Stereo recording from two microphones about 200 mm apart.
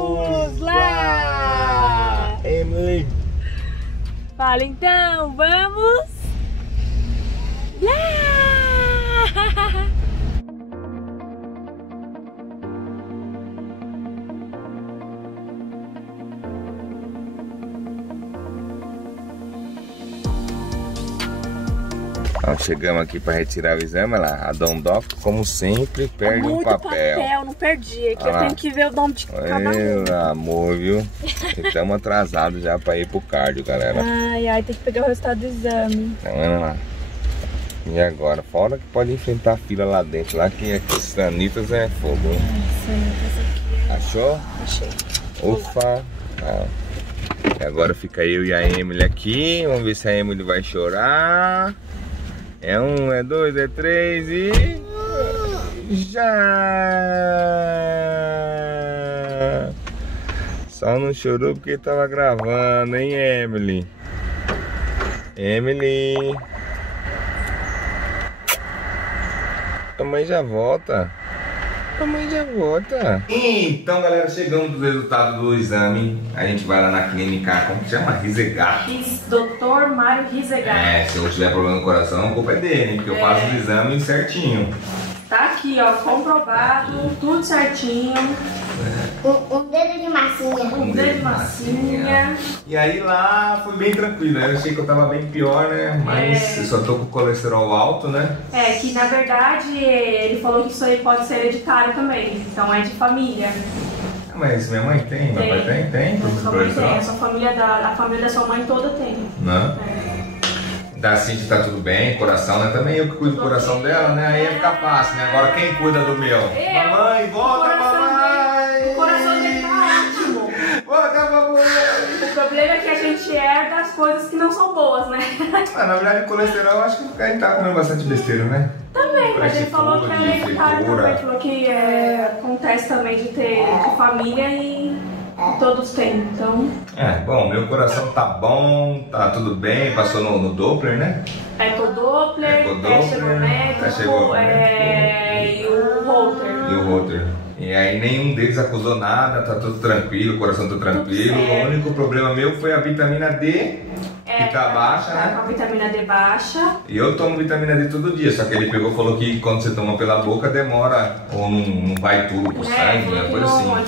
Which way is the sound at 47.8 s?
10° right (ahead or behind).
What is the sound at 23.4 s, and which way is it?
Speech, 15° right (ahead or behind).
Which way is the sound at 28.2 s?
15° right (ahead or behind).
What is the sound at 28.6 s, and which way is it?
Speech, 10° left (ahead or behind).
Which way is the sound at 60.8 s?
10° right (ahead or behind).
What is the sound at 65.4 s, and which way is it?
Speech, centre (ahead or behind).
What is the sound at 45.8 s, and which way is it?
Speech, 15° right (ahead or behind).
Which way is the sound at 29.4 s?
10° right (ahead or behind).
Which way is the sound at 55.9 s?
10° right (ahead or behind).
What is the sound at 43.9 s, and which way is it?
Speech, 15° right (ahead or behind).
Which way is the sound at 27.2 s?
5° left (ahead or behind).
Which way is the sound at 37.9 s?
10° right (ahead or behind).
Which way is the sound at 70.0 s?
5° right (ahead or behind).